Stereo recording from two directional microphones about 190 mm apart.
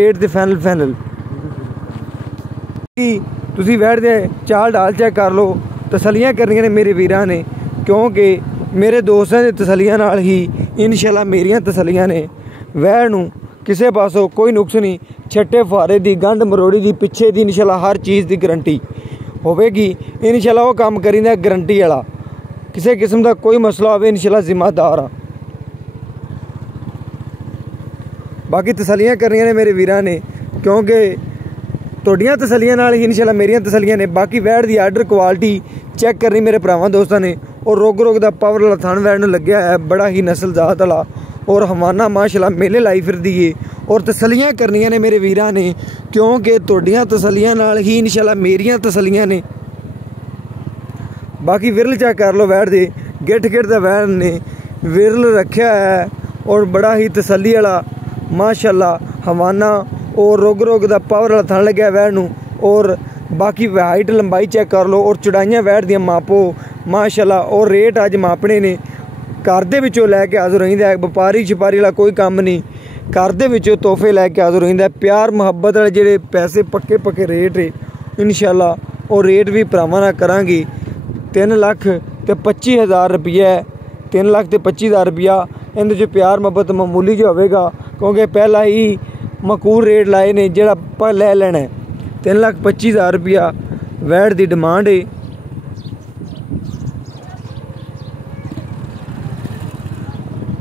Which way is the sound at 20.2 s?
Centre (ahead or behind).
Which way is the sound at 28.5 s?
10° right (ahead or behind).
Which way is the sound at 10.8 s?
35° right (ahead or behind).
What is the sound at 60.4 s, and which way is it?
Speech, 5° right (ahead or behind).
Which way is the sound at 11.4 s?
15° right (ahead or behind).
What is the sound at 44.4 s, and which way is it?
Speech, 35° right (ahead or behind).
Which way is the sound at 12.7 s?
5° left (ahead or behind).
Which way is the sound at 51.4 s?
10° right (ahead or behind).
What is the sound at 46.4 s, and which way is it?
Speech, 40° right (ahead or behind).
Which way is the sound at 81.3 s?
5° left (ahead or behind).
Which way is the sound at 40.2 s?
5° right (ahead or behind).